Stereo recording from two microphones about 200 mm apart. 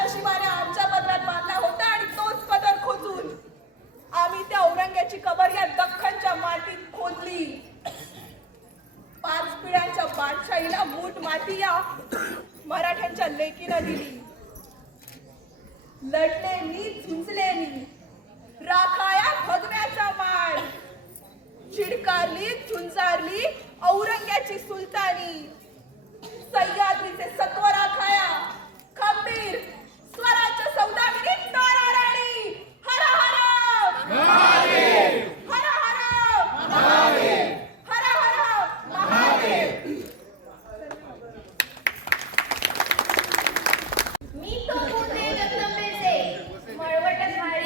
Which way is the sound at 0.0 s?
10° right (ahead or behind).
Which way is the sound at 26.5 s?
10° right (ahead or behind).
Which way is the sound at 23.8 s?
5° right (ahead or behind).